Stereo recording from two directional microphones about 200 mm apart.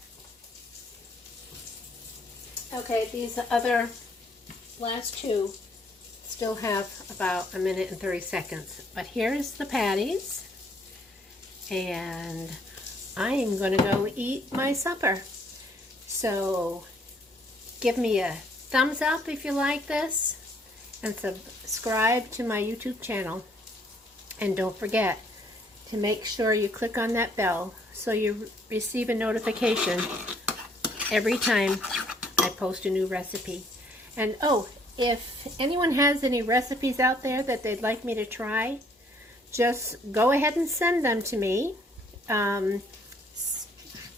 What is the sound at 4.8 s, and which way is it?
Speech, 30° left (ahead or behind).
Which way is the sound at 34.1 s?
10° right (ahead or behind).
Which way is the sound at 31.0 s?
5° right (ahead or behind).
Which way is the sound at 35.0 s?
25° right (ahead or behind).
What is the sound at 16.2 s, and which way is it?
Speech, 15° right (ahead or behind).